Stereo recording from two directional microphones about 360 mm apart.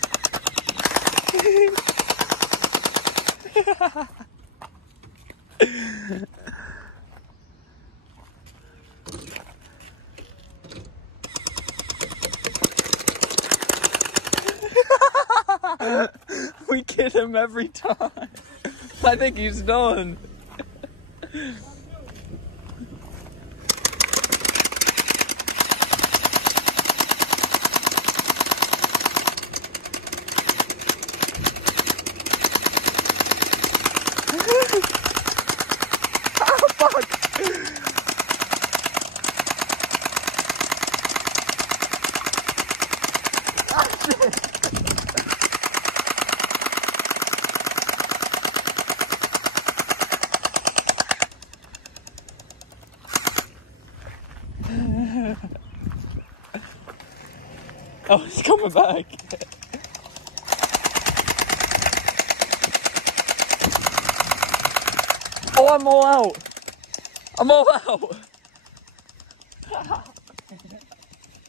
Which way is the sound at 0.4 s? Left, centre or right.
Centre.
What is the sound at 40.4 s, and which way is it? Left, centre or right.
Engine, centre.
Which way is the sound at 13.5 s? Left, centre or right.
Centre.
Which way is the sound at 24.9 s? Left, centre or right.
Left.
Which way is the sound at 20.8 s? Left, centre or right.
Left.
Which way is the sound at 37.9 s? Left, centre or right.
Centre.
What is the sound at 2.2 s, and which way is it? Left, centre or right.
Machine gun, centre.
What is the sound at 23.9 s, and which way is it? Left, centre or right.
Vehicle, centre.